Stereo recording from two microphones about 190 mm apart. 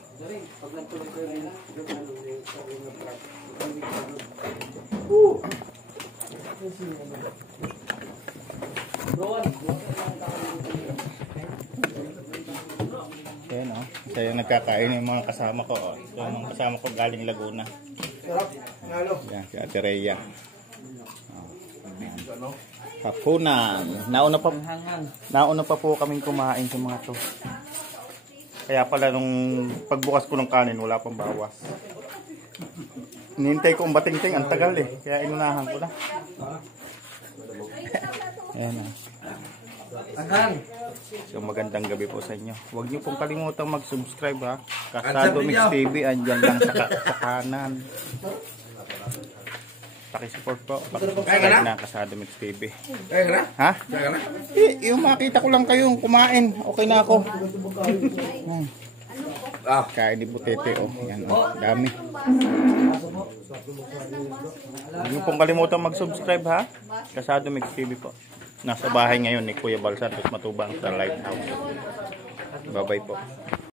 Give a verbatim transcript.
Dari, pag nagtulog kayo rin, yung ano, yung sabi ng truck, yung ano. Woo! Kasi yun ano. Doon! Ayan o. Ito yung nagkakain yung mga kasama ko. Oh. Ito yung mga kasama ko galing Laguna. Sarap. Nalo. Yan, si Ate Rhea. Oh. Hapunan. Nauna pa, nauna pa po kaming kumain sa mga to. Kaya pala nung pagbukas ko ng kanin, wala pang bawas. Nintay ko ang bating-ting, ang tagal eh. Kaya inunahan ko na. Ayan o. So magandang gabi po sa inyo. Huwag niyo pong kalimutang mag-subscribe ha. Kasado Mix T V, andyan lang sa, sa kanan. Pakisupport po. Pakisubscribe na Kasado Mix T V. Ha? Eh, yung makita ko lang kayong kumain. Okay na ako. Ah, kain ni Butete oh. Yan oh, dami. Huwag niyo pong kalimutang mag-subscribe ha. Kasado Mix T V po. Nasa bahay ngayon ni Kuya Balsar at matubang sa Lighthouse. Bye bye po.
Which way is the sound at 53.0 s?
50° left (ahead or behind).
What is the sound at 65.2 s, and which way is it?
Speech, 10° right (ahead or behind).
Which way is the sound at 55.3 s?
55° right (ahead or behind).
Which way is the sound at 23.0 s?
35° right (ahead or behind).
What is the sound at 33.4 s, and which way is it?
A man's voice, 15° right (ahead or behind).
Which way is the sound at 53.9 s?
70° left (ahead or behind).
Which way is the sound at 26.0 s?
15° right (ahead or behind).